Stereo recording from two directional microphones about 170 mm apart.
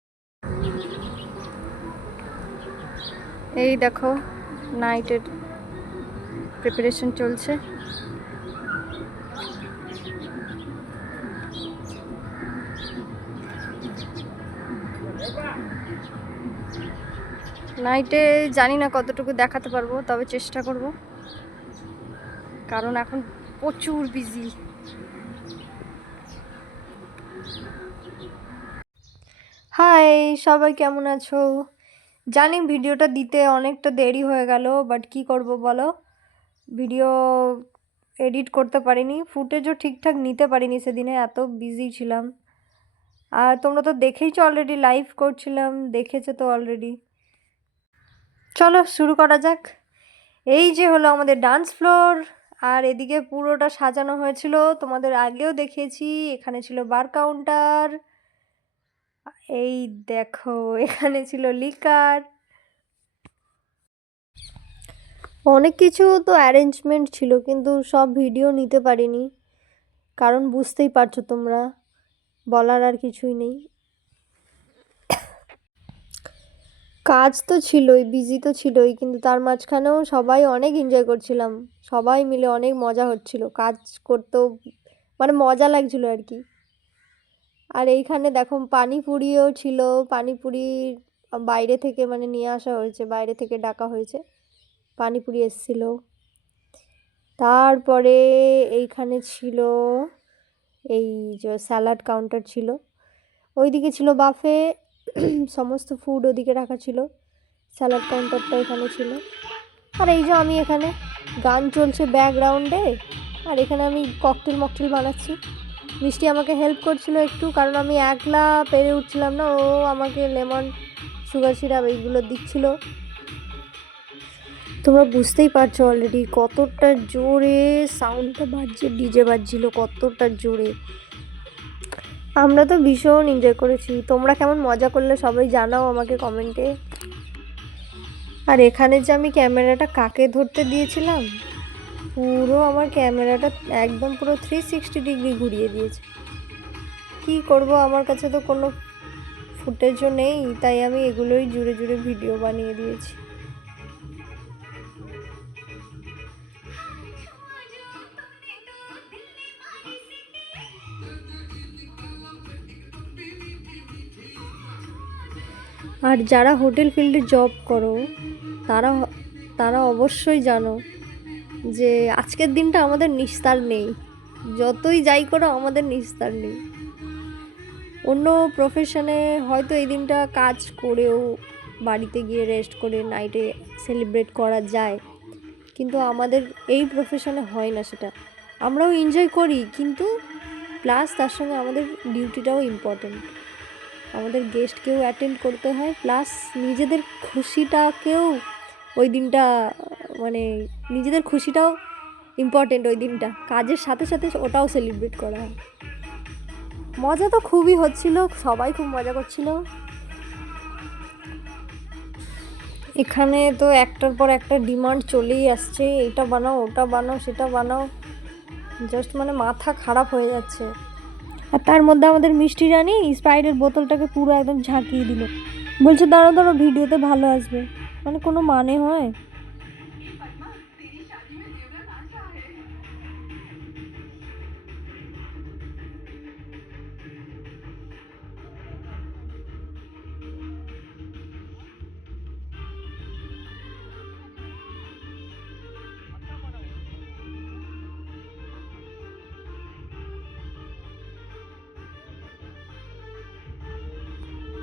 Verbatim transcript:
এই দেখো নাইটের প্রিপারেশন চলছে। নাইটে জানি না কতটুকু দেখাতে পারবো, তবে চেষ্টা করব, কারণ এখন প্রচুর বিজি। হাই সবাই, কেমন আছো? জানি ভিডিওটা দিতে অনেকটা দেরি হয়ে গেল, বাট কি করব বলো, ভিডিও এডিট করতে পারিনি, ফুটেজও ঠিকঠাক নিতে পারিনি সেদিনে, এত বিজি ছিলাম। আর তোমরা তো দেখেইছো অলরেডি, লাইভ করছিলাম, দেখেছো তো অলরেডি। চলো শুরু করা যাক। এই যে হলো আমাদের ডান্স ফ্লোর, আর এদিকে পুরোটা সাজানো হয়েছিল, তোমাদের আগেও দেখিয়েছি। এখানে ছিল বার কাউন্টার, এই দেখো এখানে ছিল লিকার, অনেক কিছু তো অ্যারেঞ্জমেন্ট ছিল, কিন্তু সব ভিডিও নিতে পারিনি, কারণ বুঝতেই পারছো তোমরা, বলার আর কিছুই নেই। কাজ তো ছিলই, বিজি তো ছিলই, কিন্তু তার মাঝখানেও সবাই অনেক এনজয় করছিলাম, সবাই মিলে অনেক মজা হচ্ছিল, কাজ করতেও মানে মজা লাগছিল আর কি। আর এইখানে দেখো পানিপুরিও ছিল, পানিপুরি বাইরে থেকে মানে নিয়ে আসা হয়েছে, বাইরে থেকে ডাকা হয়েছে, পানিপুরি এসেছিল। তারপরে এইখানে ছিল এই যে স্যালাড কাউন্টার ছিল, ওইদিকে ছিল বাফে, সমস্ত ফুড ওদিকে রাখা ছিল, স্যালাড কাউন্টারটা এখানে ছিল। আর এই যে আমি এখানে গান চলছে ব্যাকগ্রাউন্ডে, আর এখানে আমি ককটেল মকটেল বানাচ্ছি। মিষ্টি আমাকে হেল্প করছিল একটু, কারণ আমি একলা পেরে উঠছিলাম না, ও আমাকে লেমন সুগার সিরাপ এইগুলো দিচ্ছিল। তোমরা বুঝতেই পারছো অলরেডি কতটা জোরে সাউন্ডটা বাজছে, ডিজে বাজছিল কতটা জোরে। আমরা তো ভীষণ এনজয় করেছি, তোমরা কেমন মজা করলে সবাই জানাও আমাকে কমেন্টে। আর এখানে যে আমি ক্যামেরাটা কাকে ধরতে দিয়েছিলাম, পুরো আমার ক্যামেরাটা একদম পুরো থ্রি সিক্সটি ডিগ্রি ঘুরিয়ে দিয়েছে। কি করব, আমার কাছে তো কোনো ফুটেজও নেই, তাই আমি এগুলোই জুড়ে জুড়ে ভিডিও বানিয়ে দিয়েছি। আর যারা হোটেল ফিল্ডে জব করো তারা তারা অবশ্যই জানো যে আজকের দিনটা আমাদের নিস্তার নেই, যতই যাই করো আমাদের নিস্তার নেই। অন্য প্রফেশনে হয়তো এই দিনটা কাজ করেও বাড়িতে গিয়ে রেস্ট করে নাইটে সেলিব্রেট করা যায়, কিন্তু আমাদের এই প্রফেশনে হয় না সেটা। আমরাও এনজয় করি, কিন্তু প্লাস তার সঙ্গে আমাদের ডিউটিটাও ইম্পর্ট্যান্ট, আমাদের গেস্টকেও অ্যাটেন্ড করতে হয়, প্লাস নিজেদের খুশিটাকেও ওই দিনটা মানে নিজেদের খুশিটাও ইম্পর্টেন্ট, ওই দিনটা কাজের সাথে সাথে ওটাও সেলিব্রেট করা হয়। মজা তো খুবই হচ্ছিল, সবাই খুব মজা করছিল। এখানে তো একটার পর একটা ডিমান্ড চলেই আসছে, এটা বানাও ওটা বানাও সেটা বানাও, জাস্ট মানে মাথা খারাপ হয়ে যাচ্ছে। আর তার মধ্যে আমাদের মিষ্টি রানী স্প্রাইটের বোতলটাকে পুরো একদম ঝাঁকিয়ে দিল, বলছে দাঁড়ো দাঁড়ো ভিডিওতে ভালো আসবে, মানে কোনো মানে হয়?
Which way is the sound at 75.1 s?
55° right (ahead or behind).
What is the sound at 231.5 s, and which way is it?
Music, 30° right (ahead or behind).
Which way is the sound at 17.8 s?
5° right (ahead or behind).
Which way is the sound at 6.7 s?
5° right (ahead or behind).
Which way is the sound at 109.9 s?
35° right (ahead or behind).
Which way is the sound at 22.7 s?
5° right (ahead or behind).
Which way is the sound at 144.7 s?
45° right (ahead or behind).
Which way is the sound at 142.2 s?
55° right (ahead or behind).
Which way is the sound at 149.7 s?
45° right (ahead or behind).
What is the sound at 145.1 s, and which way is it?
Speech, 20° right (ahead or behind).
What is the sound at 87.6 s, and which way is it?
A woman's voice, 35° right (ahead or behind).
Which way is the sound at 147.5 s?
45° right (ahead or behind).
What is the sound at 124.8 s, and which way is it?
Speech, 50° right (ahead or behind).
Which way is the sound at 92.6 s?
30° right (ahead or behind).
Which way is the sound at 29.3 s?
35° right (ahead or behind).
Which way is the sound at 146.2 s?
15° right (ahead or behind).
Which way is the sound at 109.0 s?
25° left (ahead or behind).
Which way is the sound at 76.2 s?
30° right (ahead or behind).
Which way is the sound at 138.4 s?
55° right (ahead or behind).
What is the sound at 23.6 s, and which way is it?
Speech, 10° right (ahead or behind).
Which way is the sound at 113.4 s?
35° right (ahead or behind).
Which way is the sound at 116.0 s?
30° right (ahead or behind).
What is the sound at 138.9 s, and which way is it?
A woman's voice, 50° right (ahead or behind).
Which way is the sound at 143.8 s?
20° right (ahead or behind).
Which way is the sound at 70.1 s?
40° right (ahead or behind).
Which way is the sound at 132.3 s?
45° right (ahead or behind).